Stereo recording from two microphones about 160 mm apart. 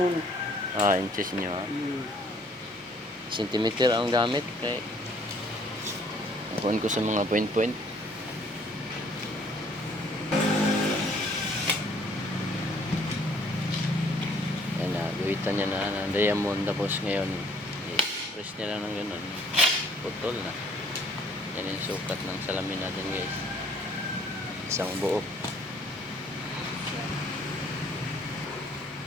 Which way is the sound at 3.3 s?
25° right (ahead or behind).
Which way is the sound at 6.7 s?
50° right (ahead or behind).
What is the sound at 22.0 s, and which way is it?
Speech, 10° right (ahead or behind).